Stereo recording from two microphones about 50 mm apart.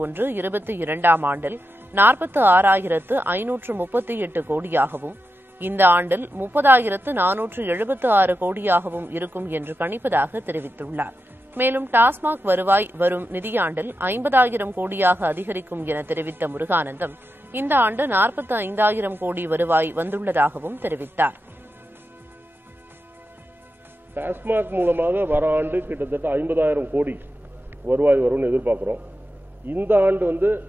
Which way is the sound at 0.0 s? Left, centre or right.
Right.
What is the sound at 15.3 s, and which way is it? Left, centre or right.
A woman's voice, right.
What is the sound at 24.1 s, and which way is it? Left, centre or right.
A woman's voice, right.